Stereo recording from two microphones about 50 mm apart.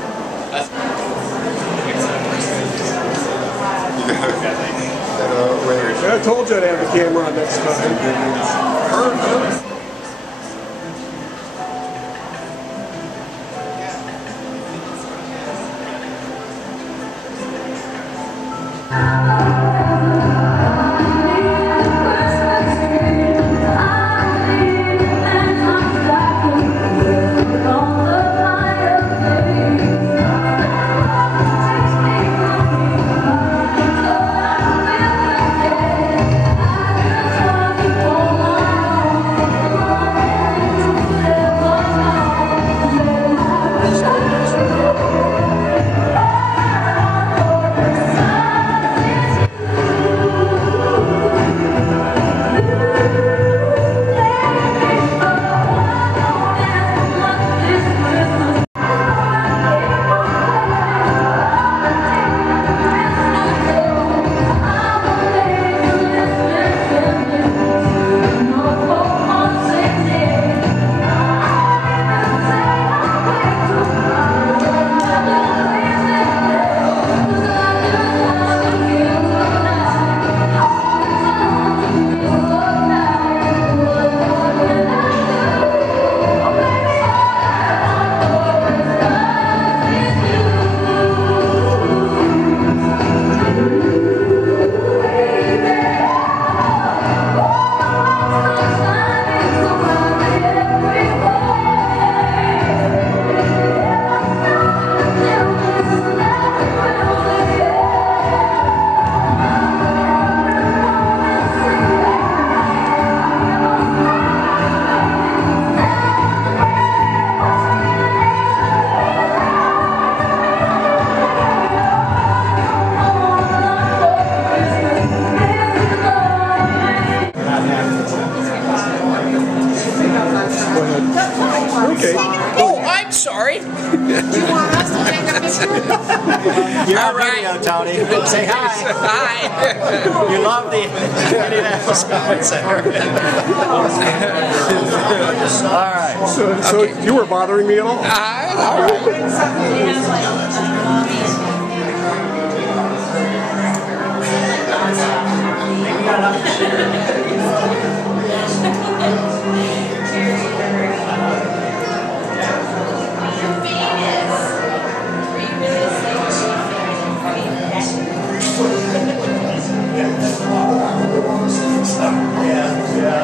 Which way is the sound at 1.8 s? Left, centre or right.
Centre.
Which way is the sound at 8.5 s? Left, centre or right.
Centre.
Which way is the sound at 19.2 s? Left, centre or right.
Left.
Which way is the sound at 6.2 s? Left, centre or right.
Left.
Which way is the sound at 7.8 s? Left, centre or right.
Centre.